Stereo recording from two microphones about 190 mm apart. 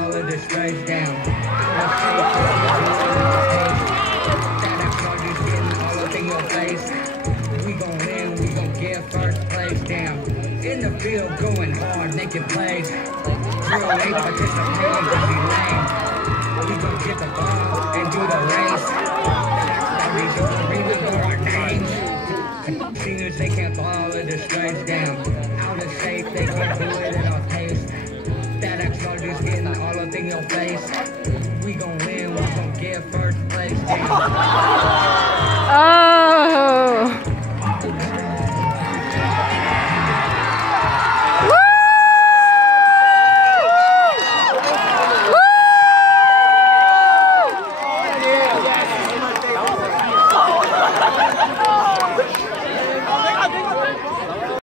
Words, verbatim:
Follow the strides down. Stand up for you, getting all up in your face. We gon' win, we gon' get first place down. In the field, going hard, naked plays. Drill ain't participating, cause we lame. We gon' get the ball and do the race. We gon' remember our names. Seniors, they can't follow the strides down. Out of shape, they can't do it at our pace. That X-Chargers getting all up in your face. We gon' win, we gon' get first place down. Oh!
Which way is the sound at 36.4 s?
10° left (ahead or behind).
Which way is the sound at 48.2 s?
15° right (ahead or behind).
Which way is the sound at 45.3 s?
20° left (ahead or behind).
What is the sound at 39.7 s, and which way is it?
Music, centre (ahead or behind).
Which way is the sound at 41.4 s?
15° left (ahead or behind).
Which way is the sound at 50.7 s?
10° right (ahead or behind).